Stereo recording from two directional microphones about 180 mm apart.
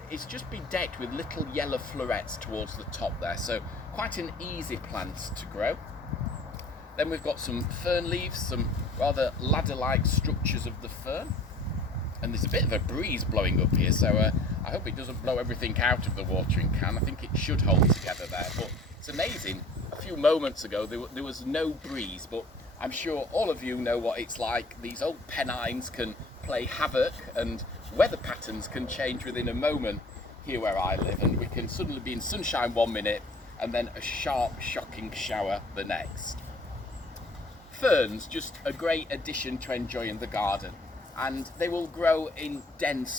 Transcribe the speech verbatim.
It's just been decked with little yellow florets towards the top there, so quite an easy plant to grow. Then we've got some fern leaves, some rather ladder-like structures of the fern. And there's a bit of a breeze blowing up here, so uh, I hope it doesn't blow everything out of the watering can. I think it should hold together there, but it's amazing. A few moments ago there, there was no breeze, but I'm sure all of you know what it's like. These old Pennines can play havoc and weather patterns can change within a moment here where I live, and we can suddenly be in sunshine one minute and then a sharp, shocking shower the next. Ferns, just a great addition to enjoying the garden, and they will grow in dense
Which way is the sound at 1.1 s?
50° left (ahead or behind).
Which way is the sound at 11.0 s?
10° left (ahead or behind).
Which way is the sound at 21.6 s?
5° left (ahead or behind).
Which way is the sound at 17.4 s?
5° left (ahead or behind).